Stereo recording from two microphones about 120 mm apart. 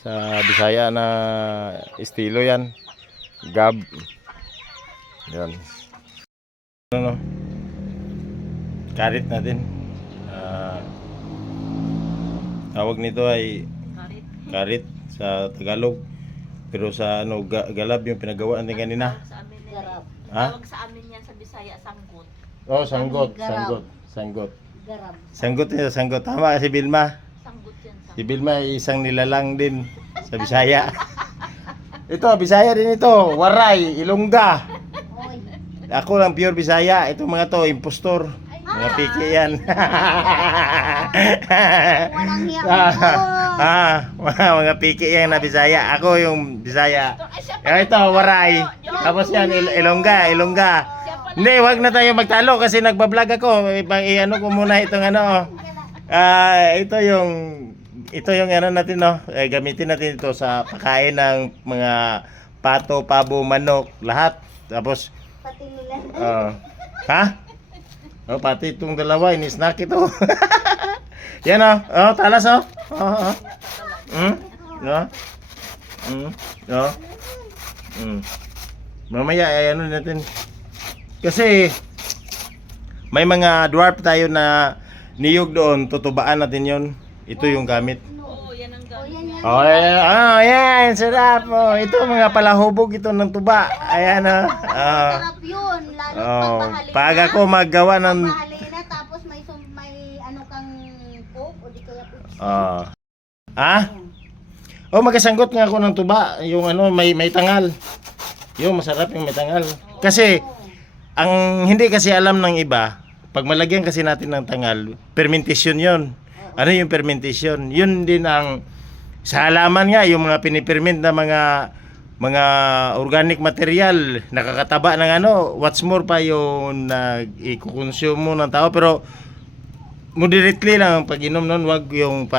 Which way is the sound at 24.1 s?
35° right (ahead or behind).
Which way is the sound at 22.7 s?
30° right (ahead or behind).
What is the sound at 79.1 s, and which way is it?
A man's voice, 25° right (ahead or behind).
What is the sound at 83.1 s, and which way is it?
A man's voice, 10° right (ahead or behind).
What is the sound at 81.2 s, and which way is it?
Speech, 15° right (ahead or behind).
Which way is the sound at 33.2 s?
15° right (ahead or behind).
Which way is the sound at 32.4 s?
25° right (ahead or behind).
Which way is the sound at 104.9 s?
10° right (ahead or behind).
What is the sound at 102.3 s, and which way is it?
Speech, centre (ahead or behind).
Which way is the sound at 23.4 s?
10° right (ahead or behind).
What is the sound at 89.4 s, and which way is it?
Speech, 20° right (ahead or behind).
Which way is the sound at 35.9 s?
30° right (ahead or behind).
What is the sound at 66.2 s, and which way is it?
A man's voice, 20° right (ahead or behind).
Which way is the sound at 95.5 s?
5° left (ahead or behind).